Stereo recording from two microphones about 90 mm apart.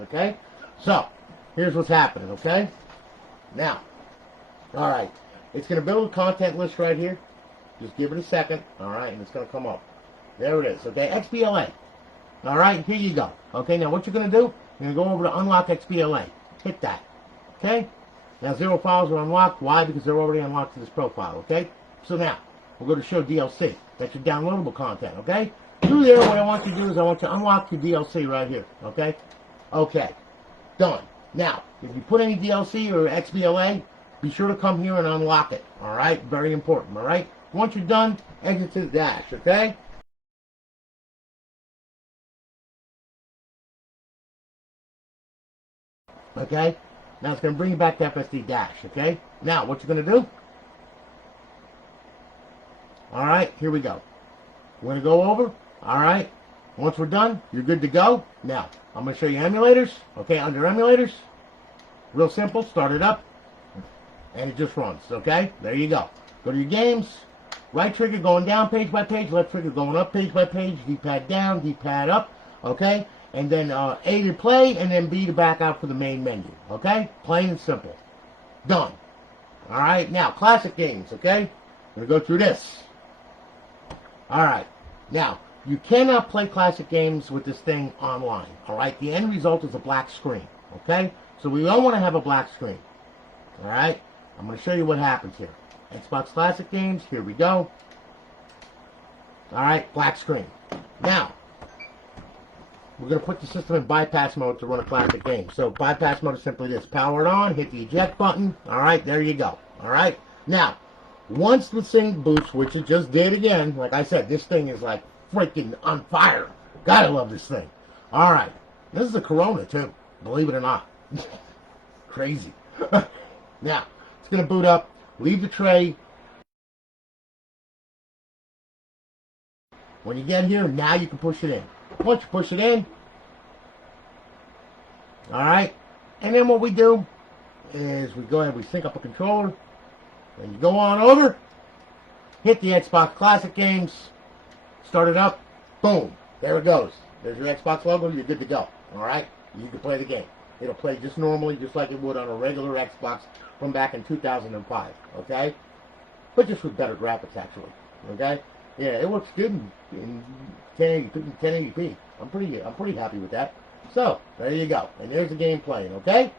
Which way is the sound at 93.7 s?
65° left (ahead or behind).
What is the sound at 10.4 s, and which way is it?
A man's voice, 55° left (ahead or behind).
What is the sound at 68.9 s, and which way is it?
Speech, 80° left.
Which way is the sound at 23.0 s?
70° left (ahead or behind).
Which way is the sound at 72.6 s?
70° left (ahead or behind).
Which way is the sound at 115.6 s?
85° left.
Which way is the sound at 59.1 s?
65° left (ahead or behind).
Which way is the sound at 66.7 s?
70° left (ahead or behind).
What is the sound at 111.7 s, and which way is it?
Speech, 65° left (ahead or behind).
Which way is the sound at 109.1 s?
70° left (ahead or behind).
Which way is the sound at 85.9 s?
80° left.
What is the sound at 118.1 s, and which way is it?
Speech, 65° left (ahead or behind).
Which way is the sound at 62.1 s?
65° left (ahead or behind).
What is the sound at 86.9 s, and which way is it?
Speech, 80° left.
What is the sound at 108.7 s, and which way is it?
Speech, 45° left (ahead or behind).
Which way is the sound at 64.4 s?
70° left (ahead or behind).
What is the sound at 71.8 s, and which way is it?
Speech, 85° left.